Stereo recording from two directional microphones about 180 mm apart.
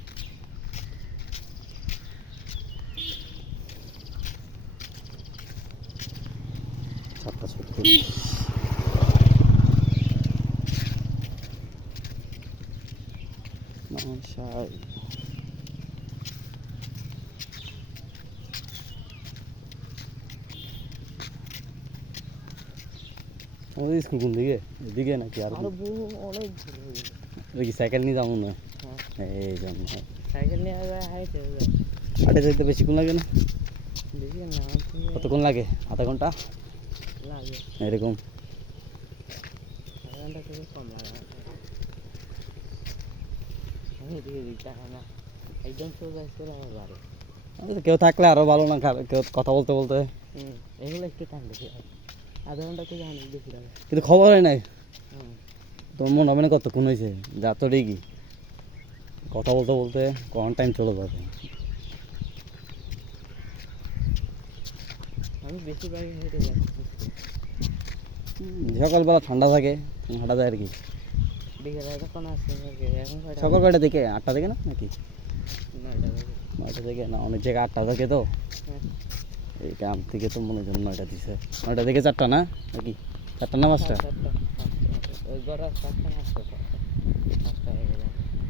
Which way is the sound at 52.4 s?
40° right (ahead or behind).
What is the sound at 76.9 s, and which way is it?
Speech, 45° right (ahead or behind).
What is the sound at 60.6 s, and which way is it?
Speech, 65° right (ahead or behind).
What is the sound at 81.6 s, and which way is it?
Speech, 60° right (ahead or behind).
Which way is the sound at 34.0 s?
30° left (ahead or behind).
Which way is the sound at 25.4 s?
35° right (ahead or behind).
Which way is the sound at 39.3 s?
50° left (ahead or behind).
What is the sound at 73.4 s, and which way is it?
Speech, 60° right (ahead or behind).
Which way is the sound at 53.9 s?
50° right (ahead or behind).